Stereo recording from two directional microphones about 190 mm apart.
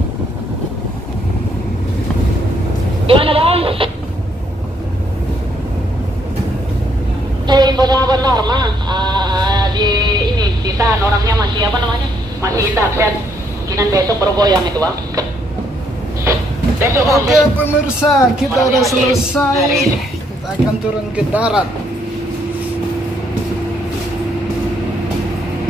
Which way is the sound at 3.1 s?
30° right (ahead or behind).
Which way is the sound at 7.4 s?
20° right (ahead or behind).